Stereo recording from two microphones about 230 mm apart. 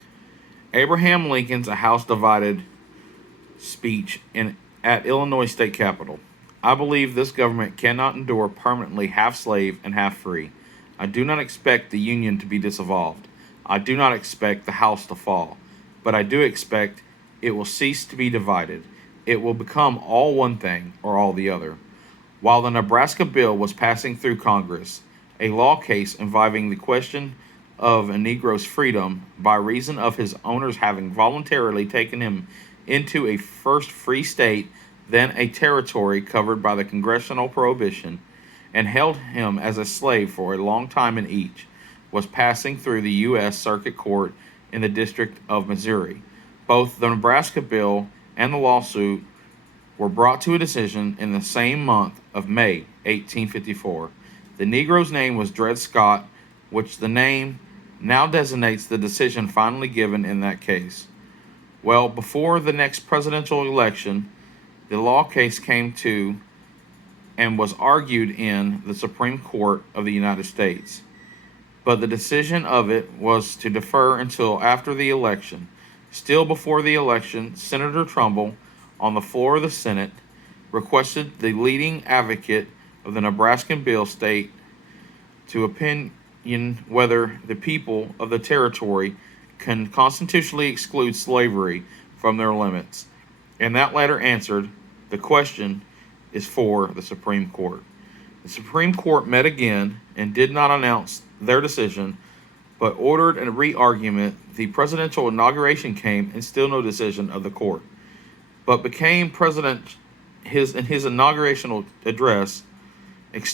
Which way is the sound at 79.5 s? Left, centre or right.
Right.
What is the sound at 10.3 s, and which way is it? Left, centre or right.
Speech, centre.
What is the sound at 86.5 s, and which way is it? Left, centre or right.
Speech, centre.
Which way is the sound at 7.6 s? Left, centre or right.
Right.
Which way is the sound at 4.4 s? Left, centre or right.
Right.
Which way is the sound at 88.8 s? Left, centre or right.
Centre.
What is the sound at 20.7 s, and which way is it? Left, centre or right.
Speech, right.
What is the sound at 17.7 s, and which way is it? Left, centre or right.
Speech, centre.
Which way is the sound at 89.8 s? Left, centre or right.
Centre.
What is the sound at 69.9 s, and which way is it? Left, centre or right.
Speech, right.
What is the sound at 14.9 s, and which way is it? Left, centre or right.
Speech, centre.